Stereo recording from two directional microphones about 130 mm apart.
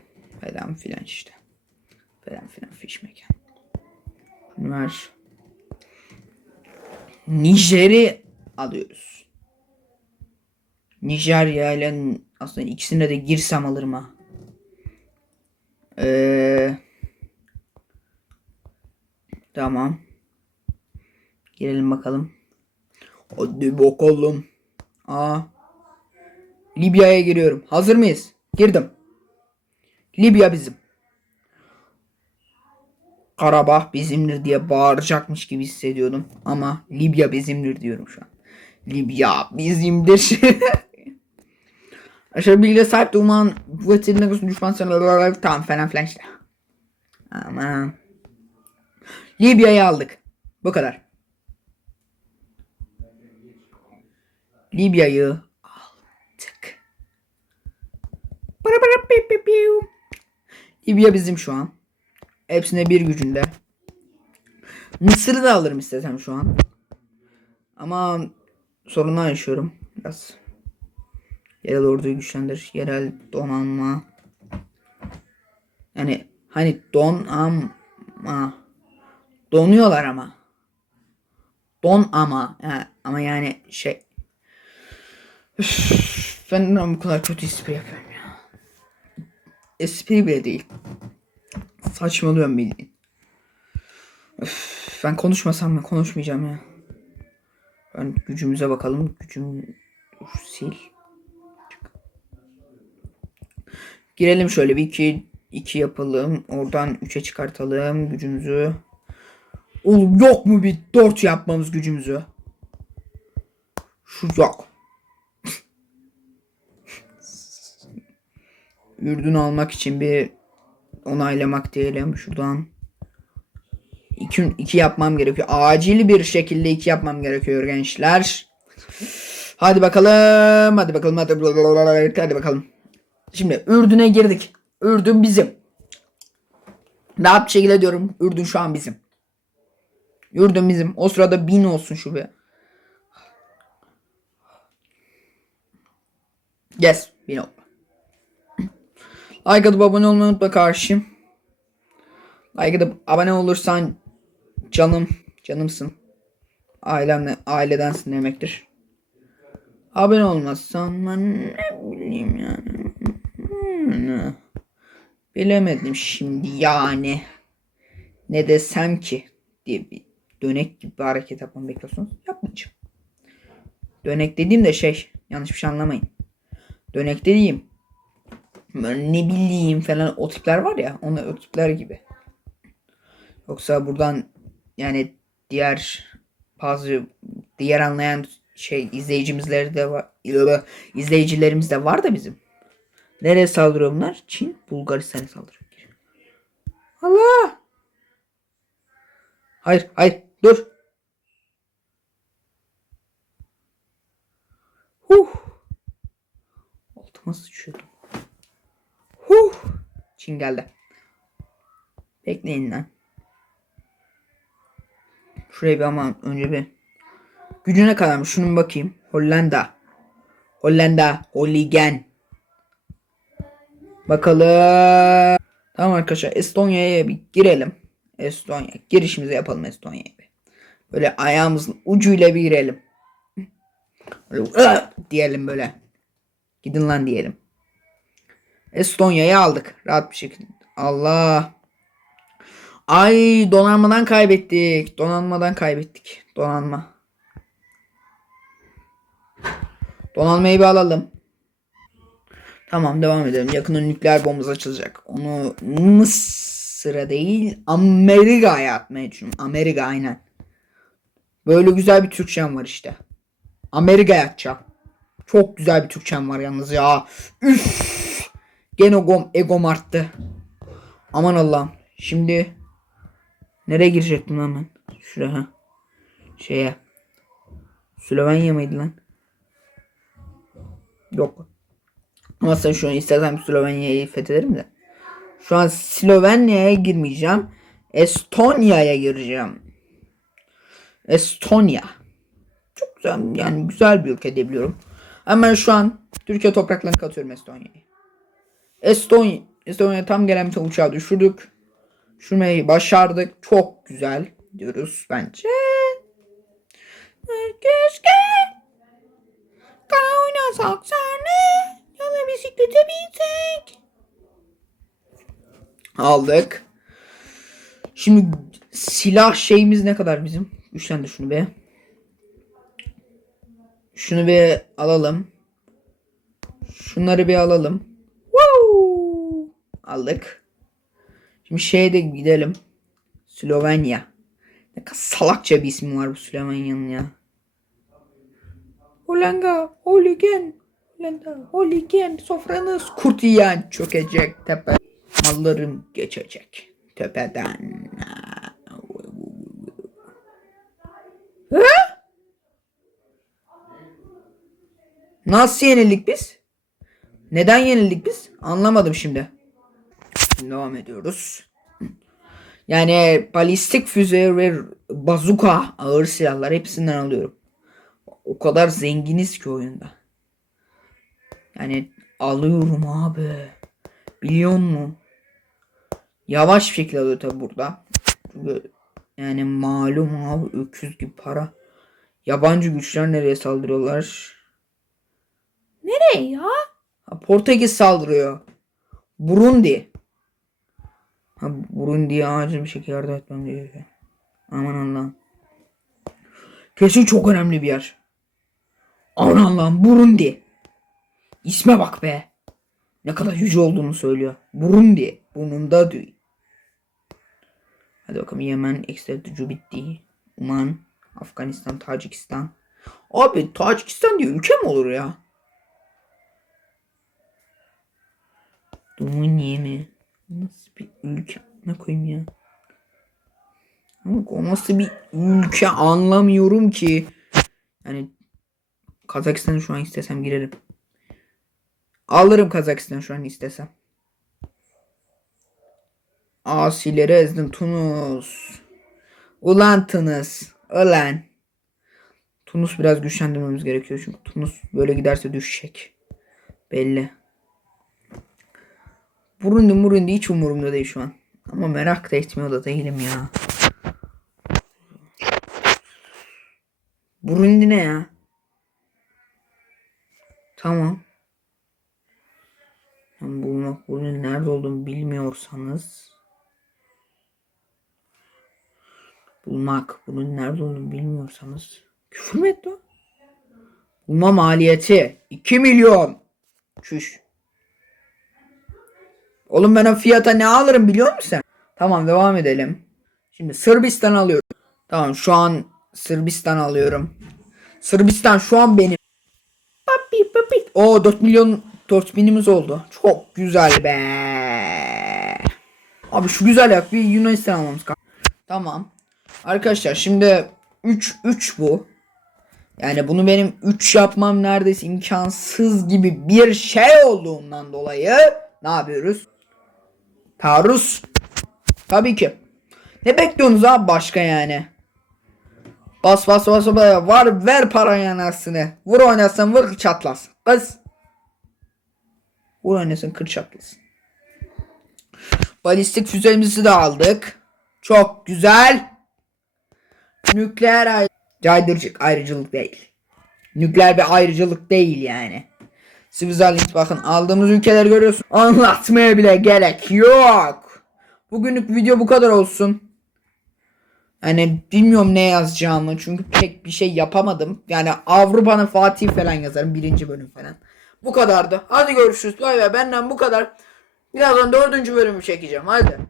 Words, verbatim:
Falan filan işte. Falan filan fiş mekan. Ver. Nijer'i alıyoruz. Nijerya ile aslında ikisine de girsem alırım ha. Ee, tamam. Girelim bakalım. Hadi bakalım. Aa. Libya'ya giriyorum. Hazır mıyız? Girdim. Libya bizim. Karabağ bizimdir diye bağıracakmış gibi hissediyordum. Ama Libya bizimdir diyorum şu an. Libya bizimdir. Aşağı bilgiye sahip Duman kuvvetlerine göre düşman sınırları tamam falan filan işte. Aman. Libya'yı aldık. Bu kadar. Libya'yı aldık. Libya bizim şu an. Hepsine bir gücünde. Mısır'ı da alırım istesem şu an. Ama sorunlar yaşıyorum biraz. Yerel orduyu güçlendir. Yerel donanma. Yani hani donanma. Donuyorlar ama. Don ama. Yani, ama yani şey. Üff, ben bu kadar kötü espri yapıyorum ya. Espri bile değil. Saçmalıyorum bildiğin. Öf, ben konuşmasam mı? Konuşmayacağım ya. Ben gücümüze bakalım. Gücüm sil. Girelim şöyle bir iki iki yapalım. Oradan üçe çıkartalım gücümüzü. Oğlum yok mu bir dört yapmamız gücümüzü? Şu yok. Ürdün'ü almak için bir onaylamak diyelim şuradan. iki, iki yapmam gerekiyor. Acil bir şekilde iki yapmam gerekiyor gençler. Hadi bakalım. Hadi bakalım. Hadi, hadi bakalım. Şimdi Ürdün'e girdik. Ürdün bizim. Rahat bir şekilde diyorum. Ürdün şu an bizim. Ürdün bizim. O sırada bin olsun şu bir. Yes. Bin oldu. Like atıp abone olmayı unutma kardeşim. Like atıp abone olursan canım, canımsın. Ailemle, ailedensin demektir. Abone olmazsan ben ne bileyim yani. Hmm. Bilemedim şimdi yani. Ne desem ki diye bir dönek gibi bir hareket yapmamı bekliyorsunuz. Yapmayacağım. Dönek dediğim de şey, yanlış bir şey anlamayın. Dönek dediğim böyle ne bileyim falan o tipler var ya, onlar o tipler gibi. Yoksa buradan yani diğer bazı diğer anlayan şey izleyicimizler de var, izleyicilerimiz de var da bizim. Nereye saldırıyor bunlar? Çin, Bulgaristan'a saldırıyor. Allah! Hayır, hayır, dur. Huh. Altıma sıçıyordum. Huh. Çin geldi. Bekleyin lan. Şuraya bir ama önce bir gücü ne kadarmış? Şunun bakayım. Hollanda. Hollanda. Holigen. Bakalım. Tamam arkadaşlar. Estonya'ya bir girelim. Estonya. Girişimizi yapalım Estonya'ya bir. Böyle ayağımızın ucuyla bir girelim. Böyle diyelim böyle. Gidin lan diyelim. Estonya'yı aldık. Rahat bir şekilde. Allah. Ay donanmadan kaybettik. Donanmadan kaybettik. Donanma. Donanmayı bir alalım. Tamam devam edelim. Yakında nükleer bombamız açılacak. Onu Mısır'a değil Amerika'ya atmayı düşünüyorum. Amerika aynen. Böyle güzel bir Türkçem var işte. Amerika'ya atacağım. Çok güzel bir Türkçem var yalnız ya. Üff. Gene egom, egom arttı. Aman Allah'ım. Şimdi nereye girecektim lan ben? Şuraya. Şeye. Slovenya mıydı lan? Yok. Ama sen şu an istersen Slovenya'yı fethederim de. Şu an Slovenya'ya girmeyeceğim. Estonya'ya gireceğim. Estonya. Çok güzel, yani güzel bir ülke diyebiliyorum. Ama ben şu an Türkiye topraklarına katıyorum Estonya'yı. Estonya, Estonya'ya tam gelen bir uçağı düşürdük. Düşürmeyi başardık. Çok güzel diyoruz bence. Keşke kara oynasak senle ya da bisiklete binsek. Aldık. Şimdi silah şeyimiz ne kadar bizim? Güçlendir şunu be. Şunu bir alalım. Şunları bir alalım. Woo! Aldık. Şimdi şeye de gidelim. Slovenya. Ne kadar salakça bir ismi var bu Slovenya'nın ya. Hollanda, Holigen, Hollanda, Holigen, sofranız kurt yiyen çökecek tepe. Mallarım geçecek tepeden. Ha? Nasıl yenildik biz? Neden yenildik biz? Anlamadım şimdi. Devam ediyoruz. Yani balistik füze ve bazuka ağır silahlar hepsinden alıyorum. O kadar zenginiz ki oyunda. Yani alıyorum abi. Biliyor musun? Yavaş bir şekilde alıyor tabi burada. Yani malum abi, öküz gibi para. Yabancı güçler nereye saldırıyorlar? Nereye ya? Ha, Portekiz saldırıyor. Burundi. Ha, Burundi'ye acil bir şekilde yardım etmem gerekiyor. Aman Allah'ım. Kesin çok önemli bir yer. Aman Allah'ım, Burundi. İsme bak be. Ne kadar yüce olduğunu söylüyor. Burundi. Burnunda duy. Hadi bakalım, Yemen ekstratucu bitti. Uman, Afganistan, Tacikistan. Abi Tacikistan diye ülke mi olur ya? Dumaniye mi? Nasıl bir ülke? Ne koyayım ya? O nasıl bir ülke anlamıyorum ki. Yani Kazakistan'ı şu an istesem girerim. Alırım Kazakistan'ı şu an istesem. Asileri ezdim. Tunus. Ulan Tunus. Ulan. Tunus biraz güçlendirmemiz gerekiyor. Çünkü Tunus böyle giderse düşecek. Belli. Burundi Murundi hiç umurumda değil şu an. Ama merak da etmiyor da değilim ya. Burundi ne ya? Tamam. Ben bulmak, Burundi nerede olduğunu bilmiyorsanız. Bulmak, Burundi nerede olduğunu bilmiyorsanız. Küfür mü etti o? Bulma maliyeti iki milyon. Çüş. Oğlum ben o fiyata ne alırım biliyor musun sen? Tamam, devam edelim. Şimdi Sırbistan alıyorum. Tamam, şu an Sırbistan alıyorum. Sırbistan şu an benim. Papi papi. Oo, dört milyon dört binimiz oldu. Çok güzel be. Abi şu güzel yap. Bir Yunanistan almamız lazım. Tamam. Arkadaşlar şimdi üç üç bu. Yani bunu benim üç yapmam neredeyse imkansız gibi bir şey olduğundan dolayı ne yapıyoruz? Taarruz. Tabii ki. Ne bekliyorsunuz abi başka yani? Bas bas bas bas. Var ver parayı anasını. Vur oynasın, vur çatlasın. Kız. Vur oynasın, kır çatlasın. Balistik füzemizi de aldık. Çok güzel. Nükleer ay caydırıcılık ayrıcılık değil. Nükleer bir ayrıcılık değil yani. Switzerland, bakın aldığımız ülkeleri görüyorsun. Anlatmaya bile gerek yok. Bugünlük video bu kadar olsun. Yani bilmiyorum ne yazacağımı, çünkü pek bir şey yapamadım. Yani Avrupa'nın Fatih falan yazarım, birinci bölüm falan. Bu kadardı. Hadi görüşürüz. Vay be, benden bu kadar. Birazdan dördüncü bölümü çekeceğim. Hadi.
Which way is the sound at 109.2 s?
Centre (ahead or behind).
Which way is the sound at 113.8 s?
5° left (ahead or behind).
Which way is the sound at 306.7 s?
Centre (ahead or behind).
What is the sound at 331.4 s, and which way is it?
A woman's voice, 5° right (ahead or behind).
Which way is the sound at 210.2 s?
5° right (ahead or behind).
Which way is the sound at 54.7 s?
5° left (ahead or behind).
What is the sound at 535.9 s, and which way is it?
Speech, 5° right (ahead or behind).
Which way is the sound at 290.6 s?
5° right (ahead or behind).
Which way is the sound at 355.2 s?
Centre (ahead or behind).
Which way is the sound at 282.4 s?
5° right (ahead or behind).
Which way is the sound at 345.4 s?
5° left (ahead or behind).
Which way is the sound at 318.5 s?
Centre (ahead or behind).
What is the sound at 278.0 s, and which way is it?
Speech, 10° right (ahead or behind).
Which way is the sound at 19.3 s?
Centre (ahead or behind).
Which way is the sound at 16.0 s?
Centre (ahead or behind).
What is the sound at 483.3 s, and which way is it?
Speech, 20° left (ahead or behind).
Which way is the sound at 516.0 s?
Centre (ahead or behind).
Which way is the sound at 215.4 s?
Centre (ahead or behind).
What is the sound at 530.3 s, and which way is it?
Speech, 5° left (ahead or behind).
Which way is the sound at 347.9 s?
5° left (ahead or behind).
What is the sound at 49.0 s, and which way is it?
Speech, centre (ahead or behind).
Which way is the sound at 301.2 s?
Centre (ahead or behind).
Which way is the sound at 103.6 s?
Centre (ahead or behind).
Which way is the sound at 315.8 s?
Centre (ahead or behind).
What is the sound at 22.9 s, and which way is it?
Biting, centre (ahead or behind).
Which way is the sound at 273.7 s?
5° right (ahead or behind).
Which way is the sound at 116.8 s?
5° left (ahead or behind).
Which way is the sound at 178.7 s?
5° right (ahead or behind).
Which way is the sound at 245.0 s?
10° left (ahead or behind).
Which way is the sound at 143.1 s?
5° right (ahead or behind).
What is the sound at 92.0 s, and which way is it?
Speech, centre (ahead or behind).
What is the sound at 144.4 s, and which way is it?
Wheeze, 5° right (ahead or behind).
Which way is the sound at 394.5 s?
Centre (ahead or behind).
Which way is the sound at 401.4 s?
5° right (ahead or behind).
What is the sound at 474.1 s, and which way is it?
A man's voice, 10° left (ahead or behind).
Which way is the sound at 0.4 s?
5° right (ahead or behind).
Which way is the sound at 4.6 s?
5° right (ahead or behind).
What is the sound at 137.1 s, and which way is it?
Speech, 5° right (ahead or behind).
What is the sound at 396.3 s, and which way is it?
Speech, 5° right (ahead or behind).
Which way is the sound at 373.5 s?
40° right (ahead or behind).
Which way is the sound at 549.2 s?
30° left (ahead or behind).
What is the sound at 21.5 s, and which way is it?
Speech, centre (ahead or behind).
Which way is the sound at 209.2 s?
Centre (ahead or behind).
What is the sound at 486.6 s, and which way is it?
A man's voice, centre (ahead or behind).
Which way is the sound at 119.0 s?
5° left (ahead or behind).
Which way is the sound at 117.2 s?
Centre (ahead or behind).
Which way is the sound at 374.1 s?
5° right (ahead or behind).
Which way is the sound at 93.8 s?
5° right (ahead or behind).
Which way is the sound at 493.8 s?
15° left (ahead or behind).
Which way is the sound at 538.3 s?
20° left (ahead or behind).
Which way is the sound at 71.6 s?
5° right (ahead or behind).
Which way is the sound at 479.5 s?
Centre (ahead or behind).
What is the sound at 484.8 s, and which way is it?
Speech, centre (ahead or behind).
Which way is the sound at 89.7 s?
Centre (ahead or behind).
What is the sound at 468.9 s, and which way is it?
Speech, 5° left (ahead or behind).